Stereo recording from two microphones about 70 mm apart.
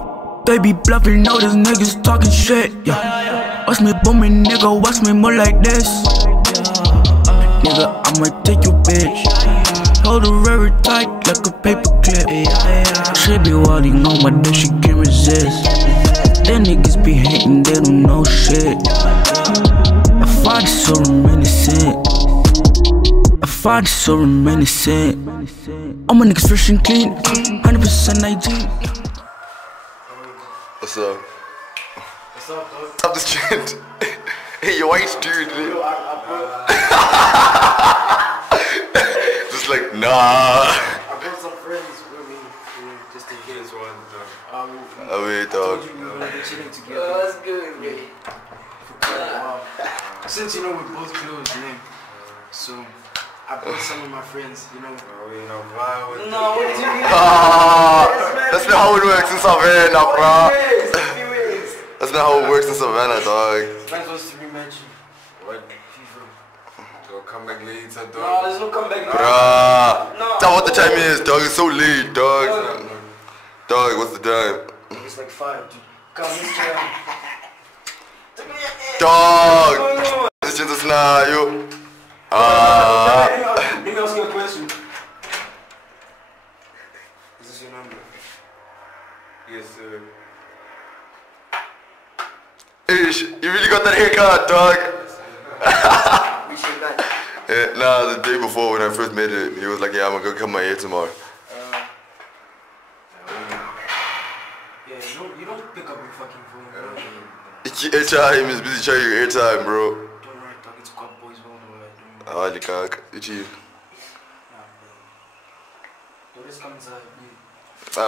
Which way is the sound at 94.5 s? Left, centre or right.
Centre.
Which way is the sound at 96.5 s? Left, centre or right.
Left.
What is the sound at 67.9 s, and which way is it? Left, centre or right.
A man's voice, centre.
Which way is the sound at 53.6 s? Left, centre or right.
Centre.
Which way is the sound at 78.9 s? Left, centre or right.
Centre.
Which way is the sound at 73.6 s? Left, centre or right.
Centre.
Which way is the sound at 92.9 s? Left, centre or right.
Centre.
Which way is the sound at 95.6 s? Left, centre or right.
Centre.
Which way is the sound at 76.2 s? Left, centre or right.
Left.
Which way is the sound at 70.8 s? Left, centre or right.
Centre.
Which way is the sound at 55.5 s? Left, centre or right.
Centre.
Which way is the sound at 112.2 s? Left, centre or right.
Centre.